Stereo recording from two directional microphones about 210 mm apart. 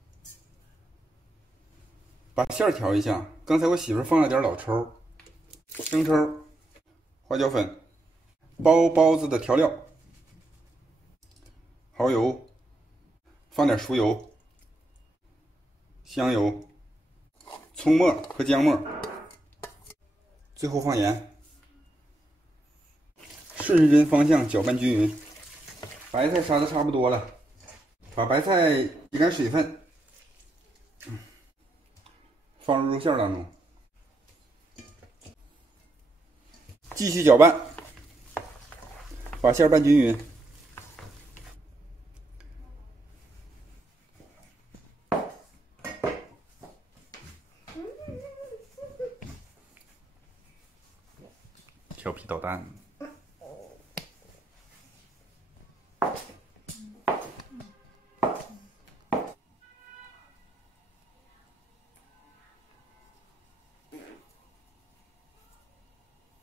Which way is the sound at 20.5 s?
15° right (ahead or behind).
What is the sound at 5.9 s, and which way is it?
Speech, centre (ahead or behind).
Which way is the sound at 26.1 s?
25° right (ahead or behind).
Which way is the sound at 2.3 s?
5° right (ahead or behind).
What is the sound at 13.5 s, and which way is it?
Speech, centre (ahead or behind).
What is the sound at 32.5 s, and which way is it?
Speech, 25° right (ahead or behind).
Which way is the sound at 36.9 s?
15° right (ahead or behind).